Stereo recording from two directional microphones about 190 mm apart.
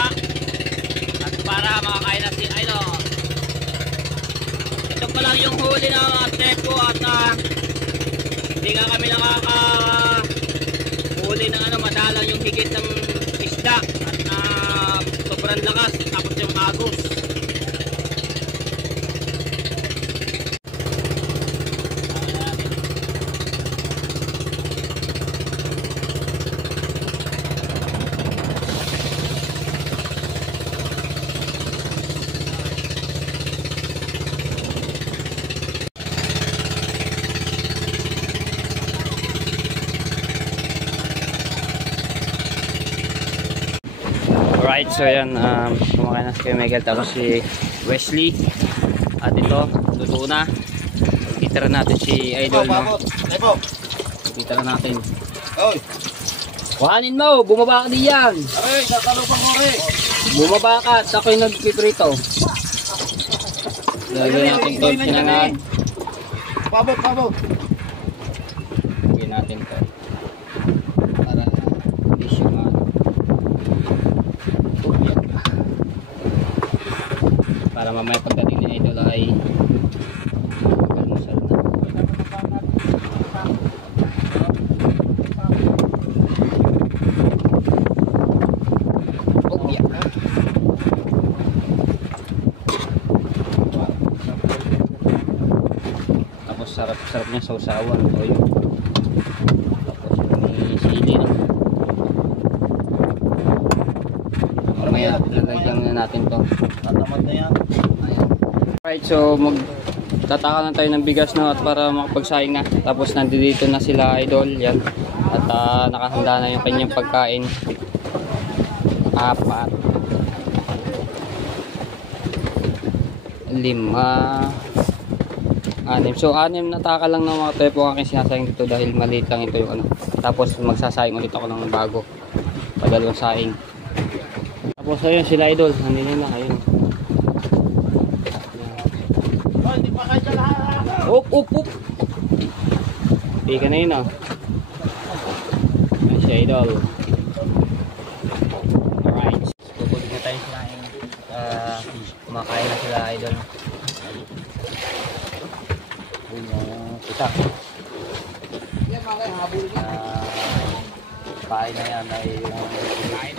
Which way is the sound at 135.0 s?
40° right (ahead or behind).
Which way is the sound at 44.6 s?
10° right (ahead or behind).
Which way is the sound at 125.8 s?
25° left (ahead or behind).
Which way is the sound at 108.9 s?
15° left (ahead or behind).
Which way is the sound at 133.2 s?
25° left (ahead or behind).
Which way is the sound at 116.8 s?
25° left (ahead or behind).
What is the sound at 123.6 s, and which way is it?
Speech, 30° left (ahead or behind).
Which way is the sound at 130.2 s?
15° left (ahead or behind).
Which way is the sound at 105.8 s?
15° left (ahead or behind).